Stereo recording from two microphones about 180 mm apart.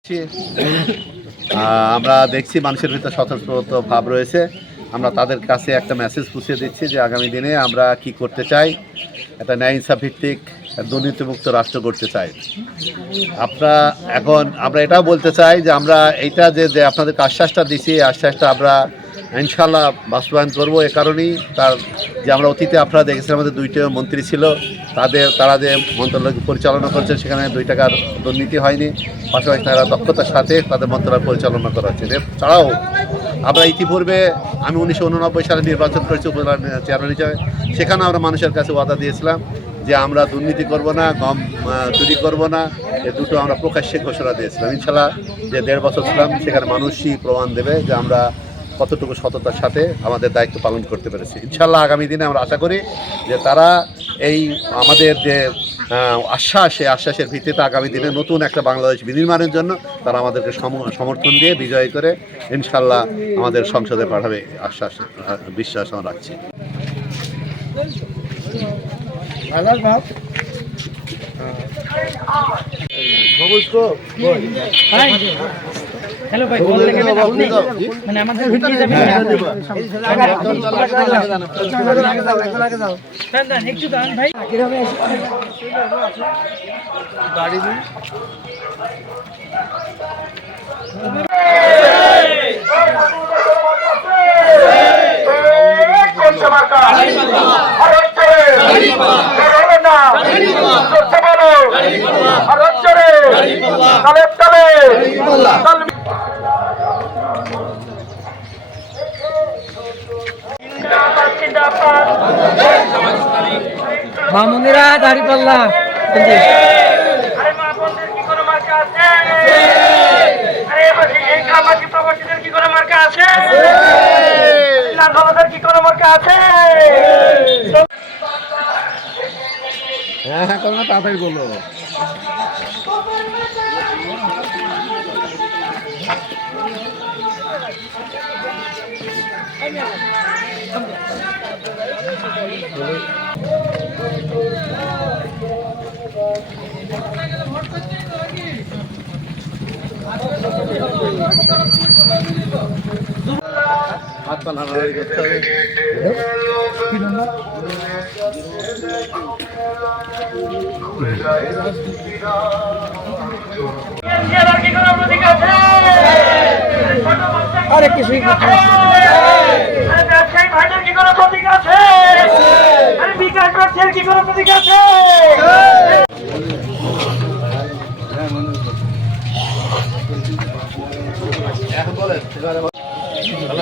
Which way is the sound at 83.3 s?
50° left (ahead or behind).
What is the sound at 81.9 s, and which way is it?
Speech, 15° right (ahead or behind).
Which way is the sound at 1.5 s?
Centre (ahead or behind).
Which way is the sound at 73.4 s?
5° left (ahead or behind).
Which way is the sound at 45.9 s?
10° right (ahead or behind).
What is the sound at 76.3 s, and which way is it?
Speech, 45° left (ahead or behind).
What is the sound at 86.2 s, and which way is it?
Speech, 50° left (ahead or behind).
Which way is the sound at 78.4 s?
15° left (ahead or behind).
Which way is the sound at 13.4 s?
5° left (ahead or behind).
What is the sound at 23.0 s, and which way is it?
A man's voice, centre (ahead or behind).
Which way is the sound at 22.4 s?
5° left (ahead or behind).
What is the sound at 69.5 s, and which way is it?
Speech, 50° left (ahead or behind).